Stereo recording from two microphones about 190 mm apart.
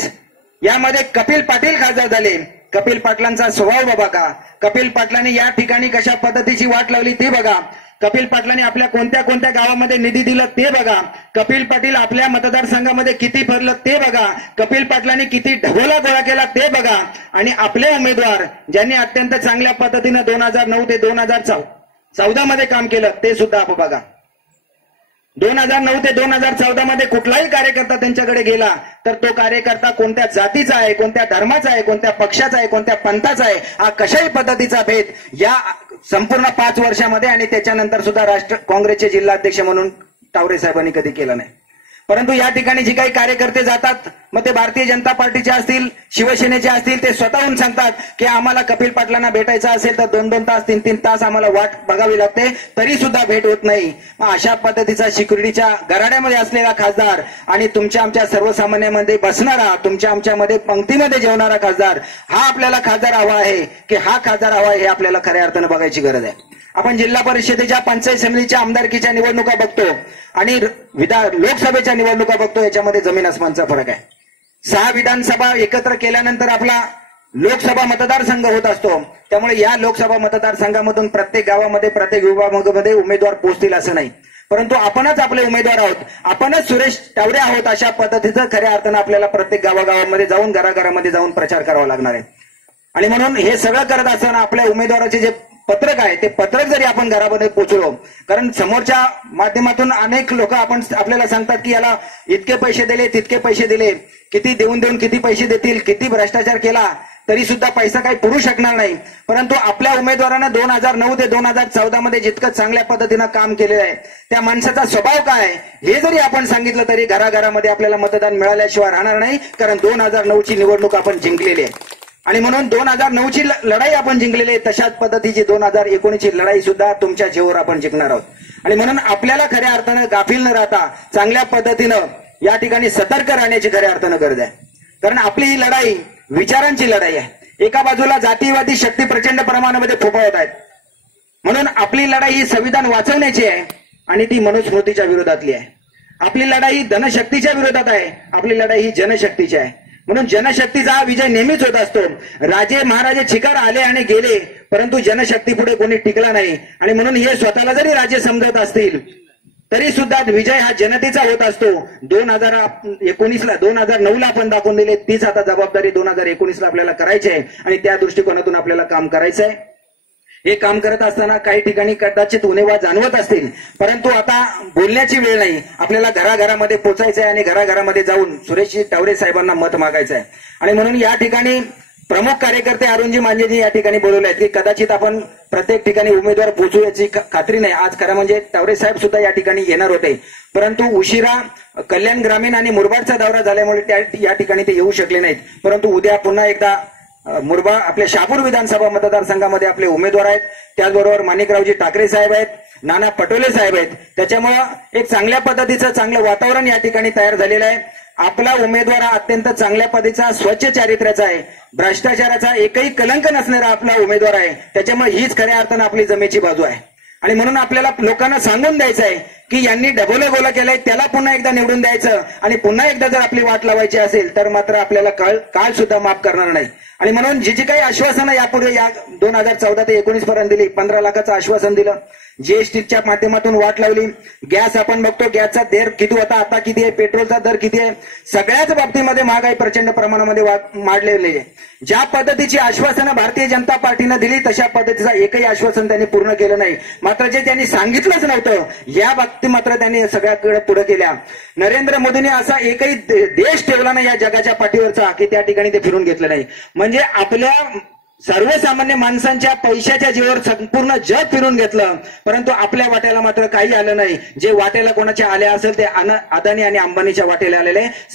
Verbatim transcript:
यामध्ये कपिल पाटील खासदार झाले. कपिल पाटलांचा स्वभाव बघा, कपिल पाटलांनी या ठिकाणी कशा पद्धतीची वाट लावली ते बघा, कपिल पाटलांनी आपल्या कोणत्या कोणत्या गावामध्ये निधी दिला ते बघा, कपिल पाटील आपल्या मतदारसंघामध्ये किती भरलं ते बघा, कपिल पाटलांनी किती ढगोला गोळा केला ते बघा. आणि आपले उमेदवार ज्यांनी अत्यंत चांगल्या पद्धतीनं दोन हजार नऊ ते दोन हजार चौदा मध्ये काम केलं ते सुद्धा आपण बघा. दोन हजार नऊ ते दोन हजार चौदा मध्ये कुठलाही कार्यकर्ता त्यांच्याकडे गेला तर तो कार्यकर्ता कोणत्या जातीचा आहे, कोणत्या धर्माचा आहे, कोणत्या पक्षाचा आहे, कोणत्या पंथाचा आहे, हा कशाही पद्धतीचा भेद या संपूर्ण पाच वर्षामध्ये आणि त्याच्यानंतर सुद्धा राष्ट्र काँग्रेसचे जिल्हाध्यक्ष म्हणून तावरे साहेबांनी कधी केलं नाही. परंतु या ठिकाणी जे काही कार्यकर्ते जातात मग ते भारतीय जनता पार्टीचे असतील, शिवसेनेचे असतील, ते स्वतःहून सांगतात की आम्हाला कपिल पाटलांना भेटायचं असेल तर दोन दोन तास तीन तीन तास आम्हाला वाट बघावी लागते, तरी सुद्धा भेट होत नाही. मग अशा पद्धतीचा शिकुर्डीच्या गराड्यामध्ये असलेला खासदार आणि तुमच्या आमच्या सर्वसामान्यांमध्ये बसणारा, तुमच्या आमच्यामध्ये पंक्तीमध्ये जेवणारा खासदार, हा आपल्याला खासदार हवा आहे की हा खासदार हवा आहे हे आपल्याला खऱ्या अर्थानं बघायची गरज आहे. आपण जिल्हा परिषदेच्या, पंचायत समितीच्या, आमदारकीच्या निवडणुका बघतो आणि विधान लोकसभेच्या निवडणुका बघतो, याच्यामध्ये जमीन आसमानचा फरक आहे. सहा विधानसभा एकत्र केल्यानंतर आपला लोकसभा मतदारसंघ होत असतो. त्यामुळे या लोकसभा मतदारसंघामधून प्रत्येक गावामध्ये, प्रत्येक विभागामध्ये उमेदवार पोहोचतील असं नाही, परंतु आपणच आपले उमेदवार आहोत, आपणच सुरेश तावरे आहोत. अशा पद्धतीचं खऱ्या अर्थानं आपल्याला प्रत्येक गावागावामध्ये जाऊन, घराघरामध्ये जाऊन प्रचार करावा लागणार आहे. आणि म्हणून हे सगळं करत असताना आपल्या उमेदवाराचे जे पत्रक आहे ते पत्रक जरी आपण घरामध्ये पोहोचलो, कारण समोरच्या माध्यमातून अनेक लोक आपण आपल्याला सांगतात की याला इतके पैसे दिले, तितके पैसे दिले, किती देऊन देऊन किती पैसे देतील, किती भ्रष्टाचार केला तरी सुद्धा पैसा काही पुरू शकणार नाही. परंतु आपल्या उमेदवारानं दोन हजार नऊ ते दोन हजार चौदा मध्ये जितकं चांगल्या पद्धतीनं काम केलेलं आहे, त्या माणसाचा स्वभाव काय हे जरी आपण सांगितलं तरी घराघरामध्ये आपल्याला मतदान मिळाल्याशिवाय राहणार नाही. कारण दोन हजार नऊ ची निवडणूक आपण जिंकलेली आहे आणि म्हणून दोन हजार नऊ ची लढाई आपण जिंकलेली आहे, तशाच पद्धतीची दोन हजार एकोणीस ची लढाई सुद्धा तुमच्या जीवावर आपण जिंकणार आहोत. आणि म्हणून आपल्याला खऱ्या अर्थानं गाफील न राहता चांगल्या पद्धतीनं या ठिकाणी सतर्क राहण्याची खऱ्या अर्थानं गरज आहे. कारण आपली ही लढाई विचारांची लढाई आहे. एका बाजूला जातीवादी शक्ती प्रचंड प्रमाणामध्ये फोफावत आहेत, म्हणून आपली लढाई ही संविधान वाचवण्याची आहे आणि ती मनुस्मृतीच्या विरोधातली आहे. आपली लढाई ही धनशक्तीच्या विरोधात आहे, आपली लढाई ही जनशक्तीची आहे. म्हणून जनशक्तीचा हा विजय नेहमीच होत असतो. राजे महाराजे शिकार आले आणि गेले, परंतु जनशक्ती पुढे कोणी टिकला नाही. आणि म्हणून हे स्वतःला जरी राजे समजत असतील तरी सुद्धा विजय हा जनतेचा होत असतो. दोन हजार एकोणीसला दोन हजार नऊ ला आपण दाखवून दिले, तीच आता जबाबदारी दोन हजार एकोणीसला आपल्याला करायची आहे आणि त्या दृष्टिकोनातून आपल्याला काम करायचं आहे. हे काम करत असताना काही ठिकाणी कदाचित उणेवा जाणवत असतील, परंतु आता बोलण्याची वेळ नाही. आपल्याला घराघरामध्ये पोचायचं आहे आणि घराघरामध्ये जाऊन सुरेश तावरे साहेबांना मत मागायचं आहे. आणि म्हणून या ठिकाणी प्रमुख कार्यकर्ते अरुणजी मांजेजी या ठिकाणी बोलवले आहेत की कदाचित आपण प्रत्येक ठिकाणी उमेदवार पोहोचू याची खात्री नाही. आज खरं म्हणजे तावरे साहेब सुद्धा या ठिकाणी येणार होते, परंतु उशिरा कल्याण ग्रामीण आणि मुरबाडचा दौरा झाल्यामुळे त्या या ठिकाणी ते येऊ शकले नाहीत. परंतु उद्या पुन्हा एकदा मुरबाड आपल्या शहापूर विधानसभा मतदारसंघामध्ये आपले उमेदवार आहेत, त्याचबरोबर माणिकरावजी ठाकरे साहेब आहेत, नाना पटोले साहेब आहेत. त्याच्यामुळं एक चांगल्या पद्धतीचं चांगलं वातावरण या ठिकाणी तयार झालेलं आहे. आपला उमेदवार हा अत्यंत चांगल्या पद्धतीचा, स्वच्छ चारित्र्याचा आहे, भ्रष्टाचाराचा एकही कलंक नसणारा आपला उमेदवार आहे. त्याच्यामुळे हीच खऱ्या अर्थानं आपली जमेची बाजू आहे. आणि म्हणून आपल्याला लोकांना सांगून द्यायचं आहे की यांनी डबोला गोला केलाय, त्याला पुन्हा एकदा निवडून द्यायचं आणि पुन्हा एकदा जर आपली वाट लावायची असेल तर मात्र आपल्याला काळ काळ सुद्धा माफ करणार नाही. आणि म्हणून जी जी काही आश्वासनं यापूर्वी या दोन हजार चौदा ते एकोणीस पर्यंत दिली, पंधरा लाखाचं आश्वासन दिलं, जीएसटीच्या माध्यमातून वाट लावली, गॅस आपण बघतो गॅसचा दर किती होता आता किती आहे, पेट्रोलचा दर किती आहे, सगळ्याच बाबतीमध्ये महागाई प्रचंड प्रमाणामध्ये वाढलेली आहे. ज्या पद्धतीची आश्वासनं भारतीय जनता पार्टीनं दिली तशा पद्धतीचा एकही आश्वासन त्यांनी पूर्ण केलं नाही. मात्र जे त्यांनी सांगितलंच नव्हतं या बाबतीत मात्र त्यांनी सगळ्याकडे पुढे केल्या. नरेंद्र मोदींनी असा एकही देश ठेवला नाही या जगाच्या पाठीवरचा की त्या ठिकाणी ते फिरून घेतलं नाही. म्हणजे आपल्या सर्वसामान्य माणसांच्या पैशाच्या जीवावर संपूर्ण जग फिरून घेतलं, परंतु आपल्या वाट्याला मात्र काही आलं नाही. जे वाट्याला कोणाच्या आले असेल ते अदानी आणि अंबानीच्या वाट्याला आलेले.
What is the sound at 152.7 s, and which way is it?
A man's voice, 35° left (ahead or behind).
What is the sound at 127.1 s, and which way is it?
A man's voice, 60° right (ahead or behind).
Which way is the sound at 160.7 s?
35° left (ahead or behind).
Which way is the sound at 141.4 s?
60° right (ahead or behind).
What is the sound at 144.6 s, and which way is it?
A man's voice, 35° left (ahead or behind).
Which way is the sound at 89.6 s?
60° right (ahead or behind).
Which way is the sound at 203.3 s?
60° right (ahead or behind).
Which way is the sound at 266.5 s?
35° left (ahead or behind).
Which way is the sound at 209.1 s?
60° right (ahead or behind).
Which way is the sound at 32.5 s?
55° right (ahead or behind).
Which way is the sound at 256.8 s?
35° left (ahead or behind).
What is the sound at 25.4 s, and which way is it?
Speech, 40° left (ahead or behind).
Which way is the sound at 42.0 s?
60° right (ahead or behind).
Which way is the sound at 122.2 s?
60° right (ahead or behind).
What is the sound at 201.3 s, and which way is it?
Speech, 60° right (ahead or behind).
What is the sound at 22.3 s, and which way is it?
Speech, 40° left (ahead or behind).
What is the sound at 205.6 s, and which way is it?
Speech, 60° right (ahead or behind).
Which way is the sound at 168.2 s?
60° right (ahead or behind).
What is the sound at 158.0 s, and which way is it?
A man's voice, 35° left (ahead or behind).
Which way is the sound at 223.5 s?
60° right (ahead or behind).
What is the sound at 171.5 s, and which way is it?
A man's voice, 35° left (ahead or behind).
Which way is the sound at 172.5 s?
55° right (ahead or behind).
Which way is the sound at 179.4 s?
60° right (ahead or behind).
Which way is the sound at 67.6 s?
55° right (ahead or behind).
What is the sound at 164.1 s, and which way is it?
A man's voice, 35° left (ahead or behind).